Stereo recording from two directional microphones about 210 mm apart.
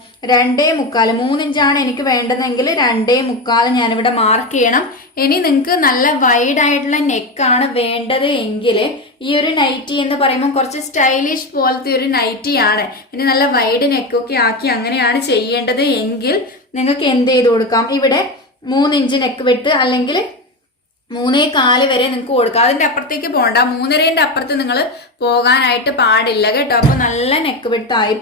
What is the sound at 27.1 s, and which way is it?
A woman's voice, 30° left (ahead or behind).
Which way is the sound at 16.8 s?
25° left (ahead or behind).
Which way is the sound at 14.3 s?
50° left (ahead or behind).